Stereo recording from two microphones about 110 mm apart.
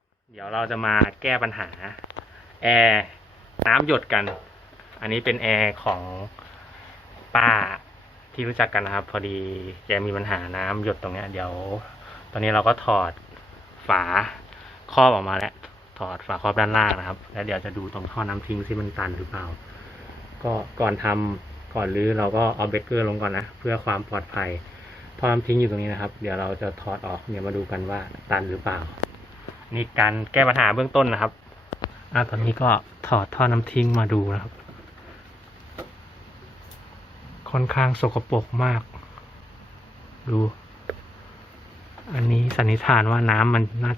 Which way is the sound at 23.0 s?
15° right (ahead or behind).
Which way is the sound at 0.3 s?
5° left (ahead or behind).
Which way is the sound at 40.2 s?
30° left (ahead or behind).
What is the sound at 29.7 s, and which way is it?
Speech, 15° right (ahead or behind).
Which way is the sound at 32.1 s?
10° left (ahead or behind).